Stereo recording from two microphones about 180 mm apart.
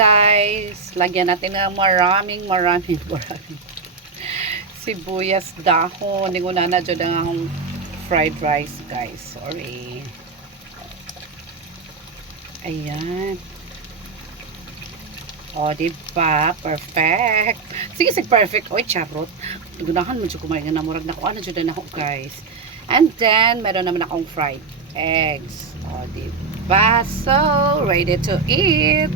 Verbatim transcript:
Guys, lagyan natin ng maraming maraming maraming sibuyas dahon. Hindi ko na na dyan ang fried rice, guys. Sorry. Ayan. O, diba? Perfect. Sige, sige, perfect. Oy, charot. Gunahan mo dyan kumain na murag na ko. Ano dyan ako, guys. And then, meron naman akong fried eggs. O, diba? So, ready to eat.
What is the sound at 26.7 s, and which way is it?
Speech, 35° right (ahead or behind).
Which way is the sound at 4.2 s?
35° right (ahead or behind).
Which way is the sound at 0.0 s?
35° right (ahead or behind).